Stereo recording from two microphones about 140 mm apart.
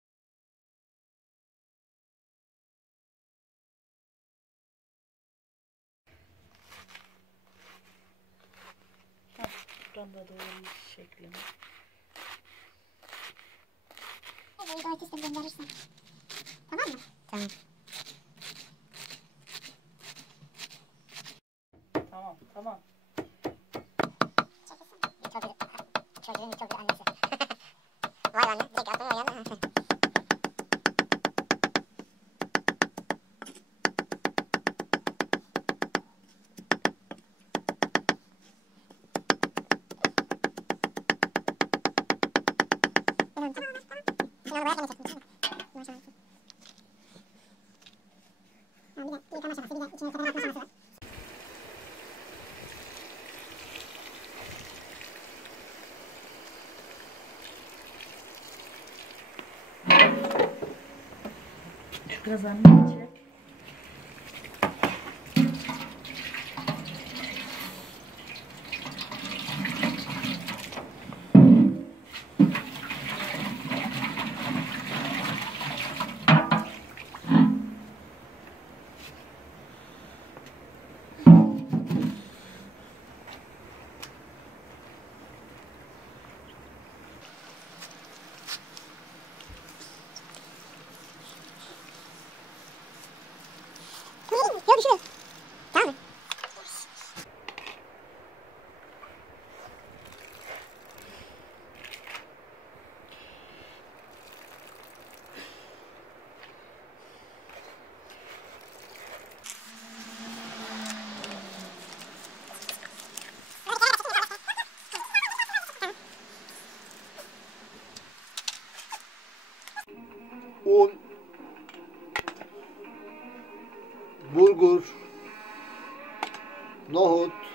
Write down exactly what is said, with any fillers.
Buradan da doğru şeklini. Evet, o ikisi de gönderirsen. Tamam mı? Tamam. Tamam, tamam. Çekilsin. Bir çocuğun bir çocuğun annesi. Vay anne, direkt aklıma uyandı. Kazanın içi. Un, bulgur, nohut,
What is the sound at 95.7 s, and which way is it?
Dog, 5° left (ahead or behind).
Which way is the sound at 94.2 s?
Centre (ahead or behind).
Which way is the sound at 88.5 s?
20° right (ahead or behind).